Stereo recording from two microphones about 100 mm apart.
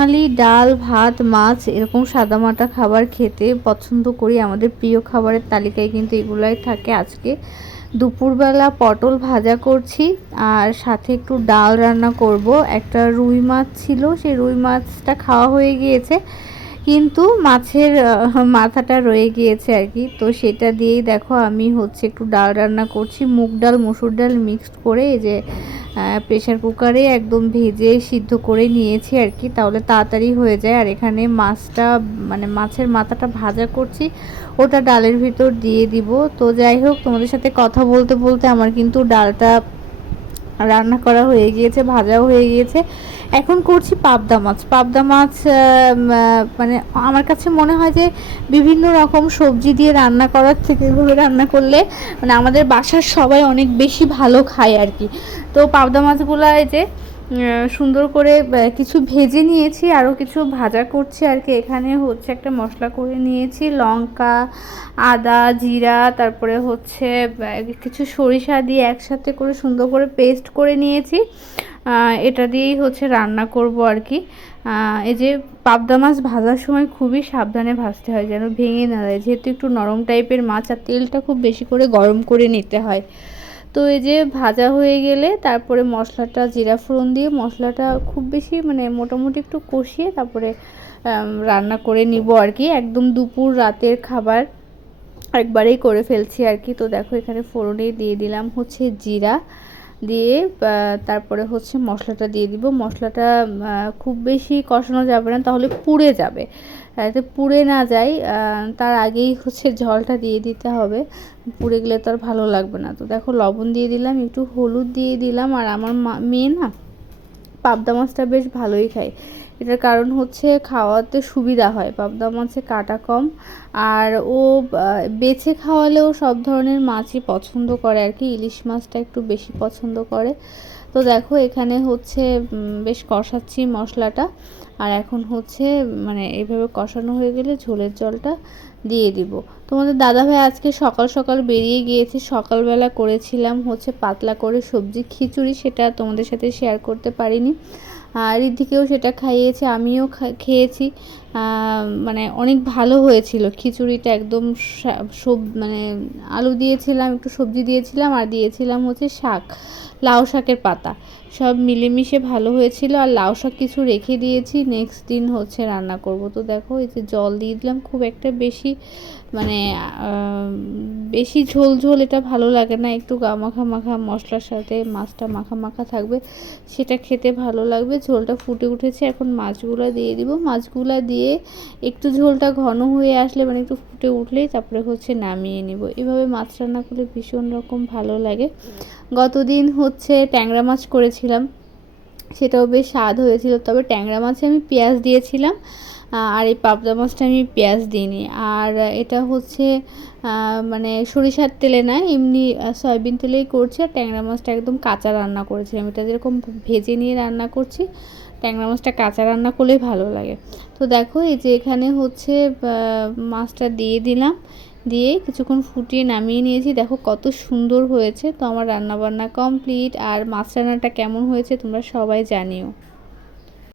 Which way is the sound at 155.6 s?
45° right (ahead or behind).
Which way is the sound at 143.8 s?
40° right (ahead or behind).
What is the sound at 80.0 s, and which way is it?
A woman's voice, 5° right (ahead or behind).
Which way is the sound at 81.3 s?
70° right (ahead or behind).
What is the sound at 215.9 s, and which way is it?
A woman's voice, 70° right (ahead or behind).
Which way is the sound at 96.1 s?
15° right (ahead or behind).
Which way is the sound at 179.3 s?
65° right (ahead or behind).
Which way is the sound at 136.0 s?
60° right (ahead or behind).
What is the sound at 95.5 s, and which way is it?
A woman's voice, 15° right (ahead or behind).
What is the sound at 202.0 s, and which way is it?
A woman's voice, 40° right (ahead or behind).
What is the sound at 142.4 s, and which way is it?
Speech, 60° right (ahead or behind).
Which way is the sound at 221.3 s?
65° right (ahead or behind).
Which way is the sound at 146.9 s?
45° right (ahead or behind).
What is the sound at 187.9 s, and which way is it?
Speech, 60° right (ahead or behind).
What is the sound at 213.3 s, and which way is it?
Speech, 60° right (ahead or behind).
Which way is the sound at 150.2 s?
50° right (ahead or behind).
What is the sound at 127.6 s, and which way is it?
Speech, 45° right (ahead or behind).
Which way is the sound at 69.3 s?
40° right (ahead or behind).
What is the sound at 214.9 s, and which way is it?
A woman's voice, 55° right (ahead or behind).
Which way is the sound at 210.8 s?
45° right (ahead or behind).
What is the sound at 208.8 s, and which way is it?
A woman's voice, 80° right.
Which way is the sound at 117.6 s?
30° right (ahead or behind).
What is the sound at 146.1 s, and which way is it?
Speech, 90° right.